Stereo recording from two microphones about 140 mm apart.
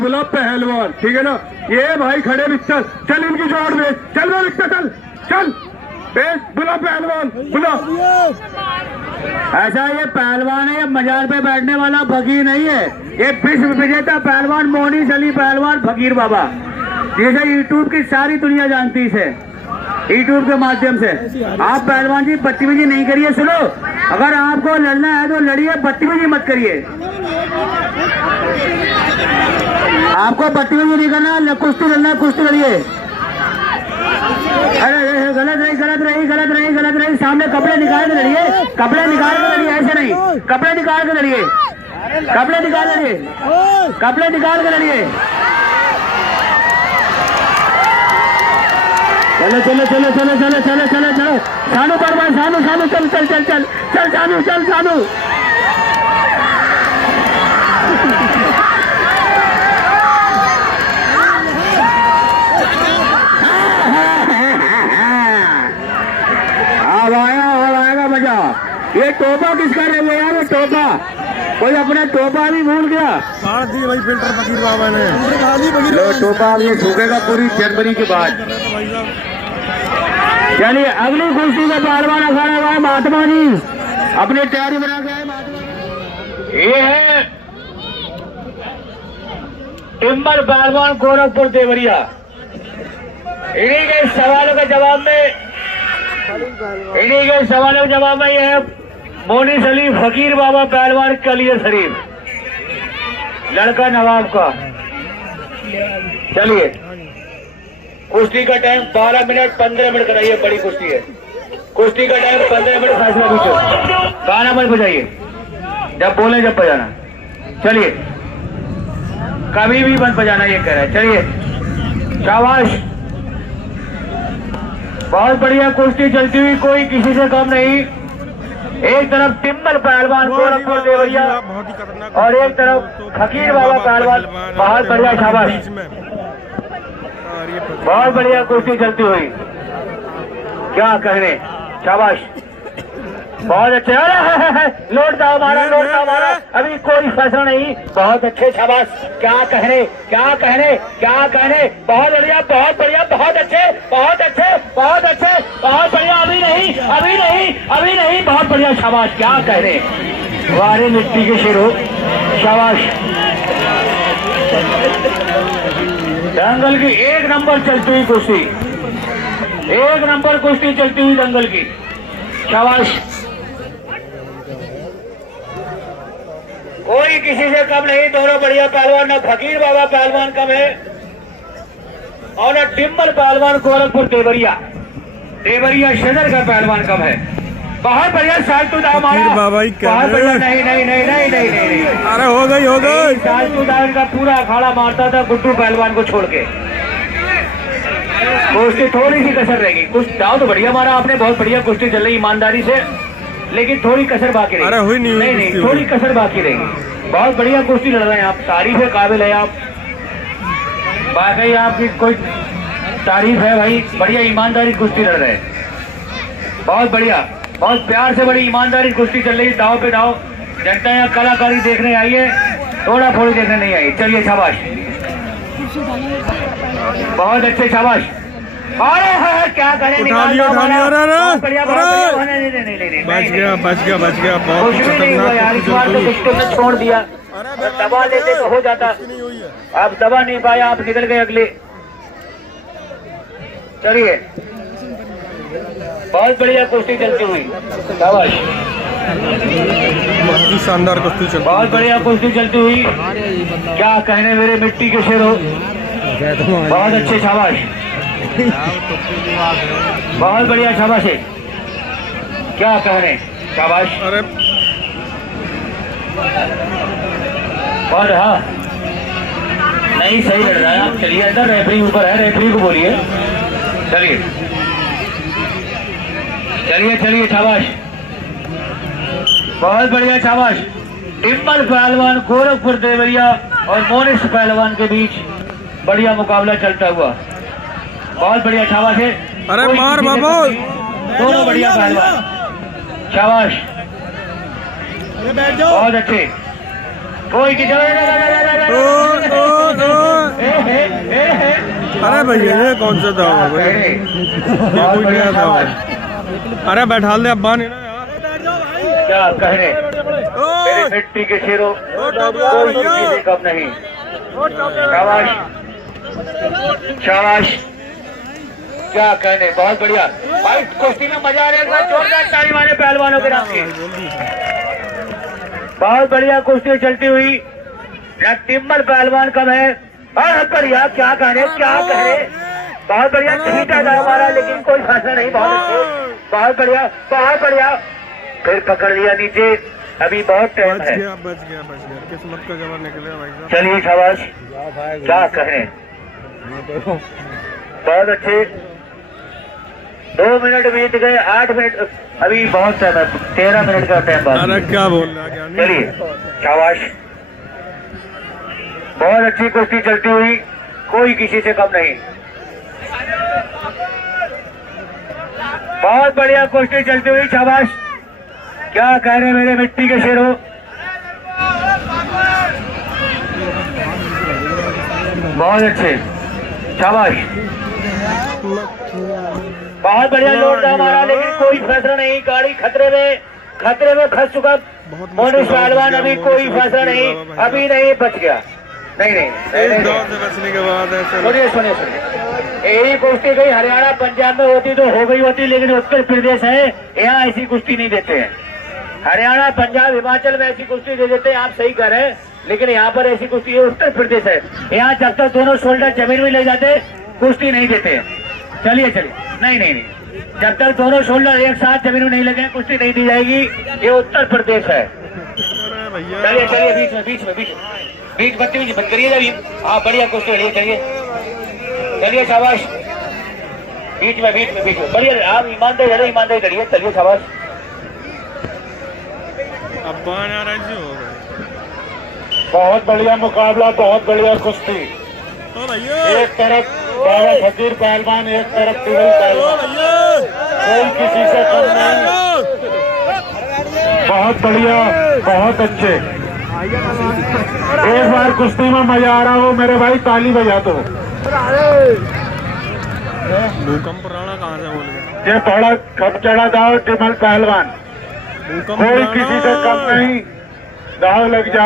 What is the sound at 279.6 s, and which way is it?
A man's voice, 40° left (ahead or behind).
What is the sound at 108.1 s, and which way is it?
A man's voice, 55° left (ahead or behind).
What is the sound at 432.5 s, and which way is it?
Speech, 35° left (ahead or behind).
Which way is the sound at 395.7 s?
40° left (ahead or behind).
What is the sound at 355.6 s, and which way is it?
A man's voice, 15° left (ahead or behind).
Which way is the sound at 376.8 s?
15° left (ahead or behind).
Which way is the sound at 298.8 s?
20° right (ahead or behind).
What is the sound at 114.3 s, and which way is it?
A man's voice, 30° left (ahead or behind).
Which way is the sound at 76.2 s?
20° right (ahead or behind).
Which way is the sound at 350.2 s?
20° left (ahead or behind).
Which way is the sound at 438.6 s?
50° left (ahead or behind).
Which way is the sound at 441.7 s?
30° left (ahead or behind).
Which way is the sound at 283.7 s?
25° left (ahead or behind).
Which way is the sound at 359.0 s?
15° left (ahead or behind).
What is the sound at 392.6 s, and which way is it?
Speech, 35° left (ahead or behind).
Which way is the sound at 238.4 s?
10° left (ahead or behind).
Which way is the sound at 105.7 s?
30° left (ahead or behind).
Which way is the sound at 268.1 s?
45° left (ahead or behind).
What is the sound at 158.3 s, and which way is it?
A man's voice, 15° left (ahead or behind).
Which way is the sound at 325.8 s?
20° left (ahead or behind).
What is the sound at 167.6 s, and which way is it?
A man's voice, 30° left (ahead or behind).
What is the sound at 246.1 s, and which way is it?
Speech, 45° left (ahead or behind).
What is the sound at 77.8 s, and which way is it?
A man's voice, 10° left (ahead or behind).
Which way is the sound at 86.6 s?
30° left (ahead or behind).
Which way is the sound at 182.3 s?
55° left (ahead or behind).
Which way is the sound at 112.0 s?
55° left (ahead or behind).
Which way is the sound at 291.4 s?
60° right (ahead or behind).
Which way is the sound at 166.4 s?
25° left (ahead or behind).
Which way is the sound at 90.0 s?
25° left (ahead or behind).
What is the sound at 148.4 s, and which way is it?
A man's voice, 60° left (ahead or behind).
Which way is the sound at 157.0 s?
40° left (ahead or behind).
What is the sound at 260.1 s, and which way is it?
Speech, 35° left (ahead or behind).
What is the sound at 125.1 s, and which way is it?
A man's voice, 10° left (ahead or behind).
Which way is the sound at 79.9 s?
5° right (ahead or behind).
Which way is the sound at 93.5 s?
45° left (ahead or behind).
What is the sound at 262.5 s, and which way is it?
Speech, 40° left (ahead or behind).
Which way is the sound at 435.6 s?
35° left (ahead or behind).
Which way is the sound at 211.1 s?
35° left (ahead or behind).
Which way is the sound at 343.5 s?
15° left (ahead or behind).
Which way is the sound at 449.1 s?
5° left (ahead or behind).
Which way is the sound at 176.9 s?
60° left (ahead or behind).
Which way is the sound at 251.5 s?
25° left (ahead or behind).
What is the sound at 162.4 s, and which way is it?
A man's voice, 25° left (ahead or behind).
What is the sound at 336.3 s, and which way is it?
A man's voice, 25° left (ahead or behind).